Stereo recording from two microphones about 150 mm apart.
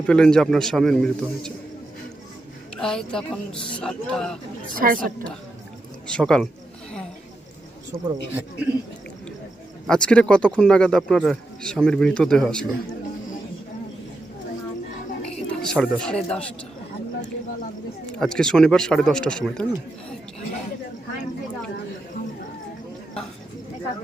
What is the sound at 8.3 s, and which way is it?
Speech, 10° right (ahead or behind).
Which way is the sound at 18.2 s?
5° left (ahead or behind).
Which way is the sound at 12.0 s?
5° left (ahead or behind).